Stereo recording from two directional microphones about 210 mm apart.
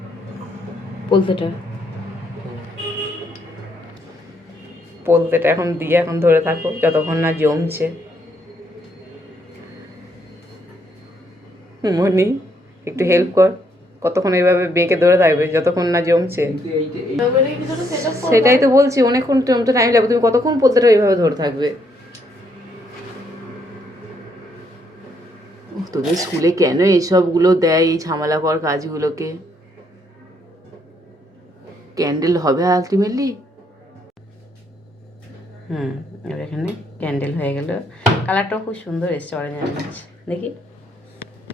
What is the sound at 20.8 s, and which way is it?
Speech, 15° right (ahead or behind).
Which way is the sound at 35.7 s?
Centre (ahead or behind).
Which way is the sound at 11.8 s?
20° right (ahead or behind).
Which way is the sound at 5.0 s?
10° right (ahead or behind).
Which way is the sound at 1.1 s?
25° left (ahead or behind).